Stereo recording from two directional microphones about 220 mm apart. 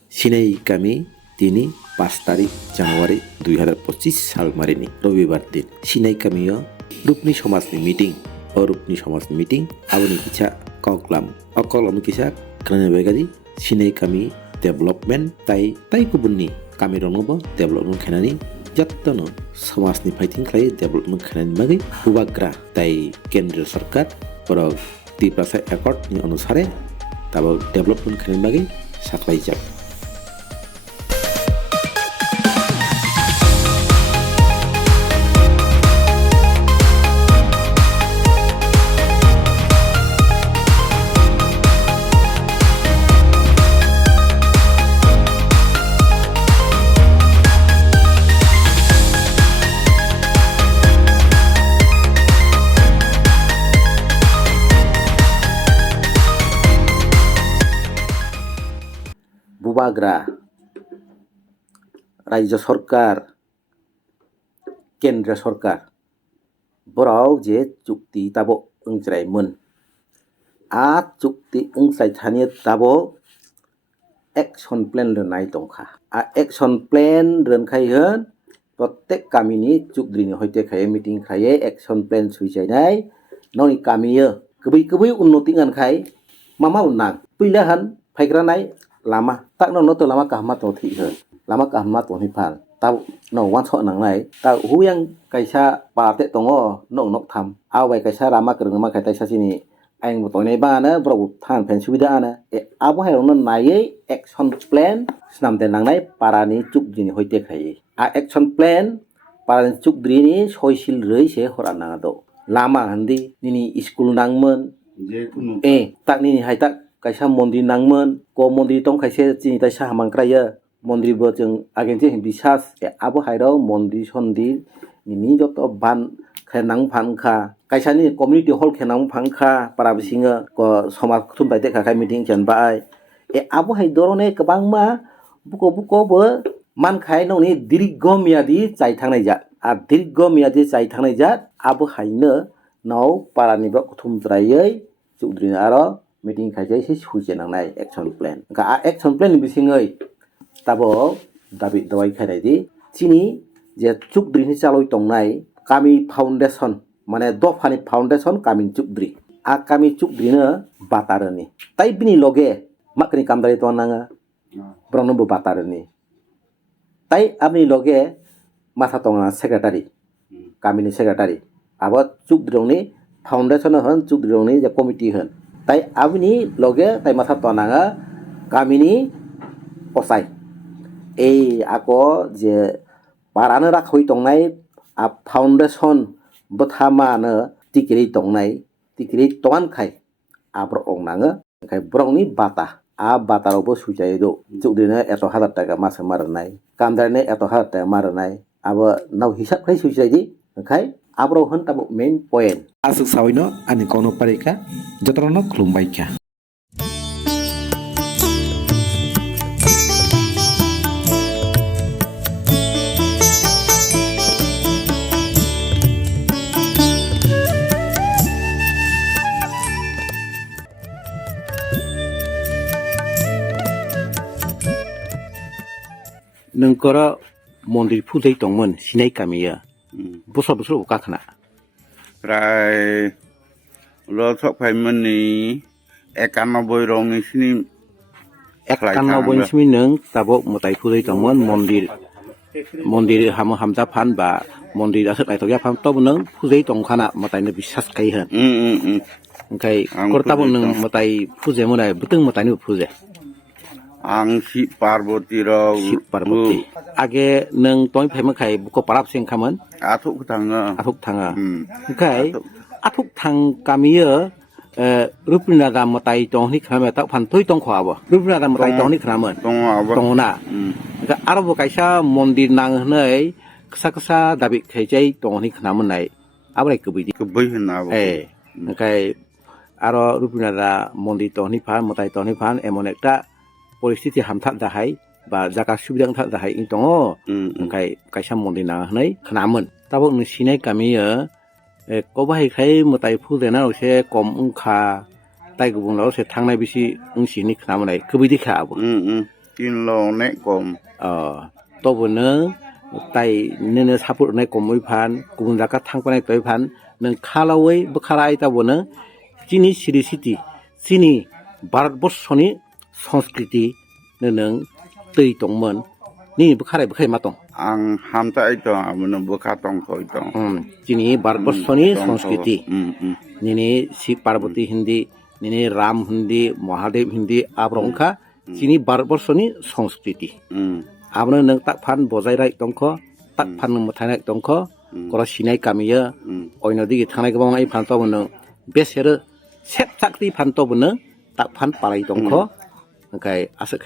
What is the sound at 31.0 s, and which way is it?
Music, centre (ahead or behind).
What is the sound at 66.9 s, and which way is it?
Speech, centre (ahead or behind).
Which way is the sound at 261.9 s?
10° left (ahead or behind).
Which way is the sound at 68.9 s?
Centre (ahead or behind).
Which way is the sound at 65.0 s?
Centre (ahead or behind).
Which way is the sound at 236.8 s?
15° left (ahead or behind).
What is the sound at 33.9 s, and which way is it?
Music, centre (ahead or behind).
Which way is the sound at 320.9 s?
5° left (ahead or behind).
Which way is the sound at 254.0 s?
Centre (ahead or behind).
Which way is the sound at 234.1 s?
Centre (ahead or behind).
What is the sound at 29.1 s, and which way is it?
Speech, 45° right (ahead or behind).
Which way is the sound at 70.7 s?
Centre (ahead or behind).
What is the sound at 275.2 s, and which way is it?
Speech, 5° left (ahead or behind).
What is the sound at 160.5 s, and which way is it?
A man's voice, 5° right (ahead or behind).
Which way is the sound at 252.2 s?
5° left (ahead or behind).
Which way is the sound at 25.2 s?
50° right (ahead or behind).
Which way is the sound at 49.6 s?
Centre (ahead or behind).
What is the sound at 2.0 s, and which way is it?
Speech, 50° right (ahead or behind).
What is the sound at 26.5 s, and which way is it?
Speech, 50° right (ahead or behind).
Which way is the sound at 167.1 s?
5° right (ahead or behind).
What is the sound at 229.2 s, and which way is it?
A man's voice, 5° left (ahead or behind).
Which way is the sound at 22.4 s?
50° right (ahead or behind).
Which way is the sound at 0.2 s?
50° right (ahead or behind).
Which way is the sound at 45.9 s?
Centre (ahead or behind).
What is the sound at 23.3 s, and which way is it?
Speech, 50° right (ahead or behind).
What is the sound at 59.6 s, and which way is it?
Speech, 5° right (ahead or behind).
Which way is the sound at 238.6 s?
5° left (ahead or behind).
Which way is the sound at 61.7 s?
Centre (ahead or behind).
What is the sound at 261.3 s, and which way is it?
Speech, centre (ahead or behind).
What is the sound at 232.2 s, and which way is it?
A man's voice, centre (ahead or behind).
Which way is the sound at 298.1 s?
5° left (ahead or behind).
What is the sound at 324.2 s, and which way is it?
A man's voice, 5° left (ahead or behind).